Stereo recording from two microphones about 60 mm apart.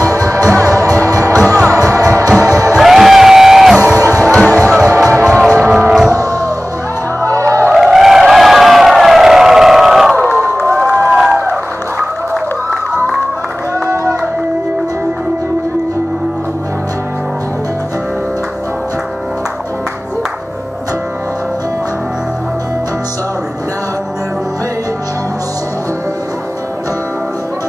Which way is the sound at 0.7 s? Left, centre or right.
Right.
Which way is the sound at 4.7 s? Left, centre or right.
Right.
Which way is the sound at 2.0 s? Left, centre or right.
Right.